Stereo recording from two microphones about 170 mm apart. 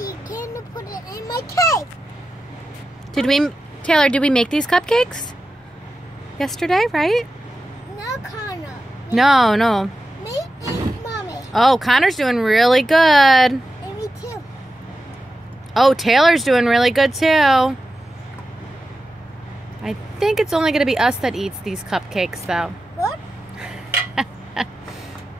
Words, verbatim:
You can put it in my cake. Did we, Taylor, did we make these cupcakes? Yesterday, right? No, Connor. No, no. Me and Mommy. Oh, Connor's doing really good. And me too. Oh, Taylor's doing really good too. I think it's only going to be us that eats these cupcakes, though. What?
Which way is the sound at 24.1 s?
5° right (ahead or behind).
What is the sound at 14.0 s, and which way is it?
Vehicle, 20° left (ahead or behind).